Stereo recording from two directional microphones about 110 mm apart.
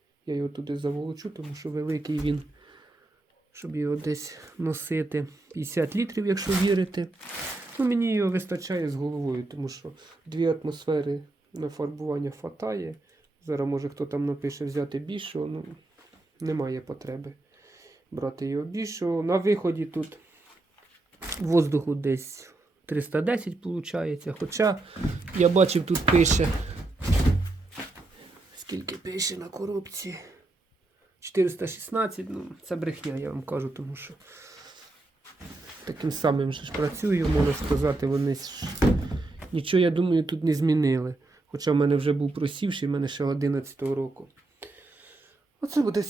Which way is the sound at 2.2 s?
45° right (ahead or behind).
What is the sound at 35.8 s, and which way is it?
Speech, 40° right (ahead or behind).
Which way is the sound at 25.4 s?
90° right.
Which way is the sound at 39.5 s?
55° right (ahead or behind).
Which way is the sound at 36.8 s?
25° right (ahead or behind).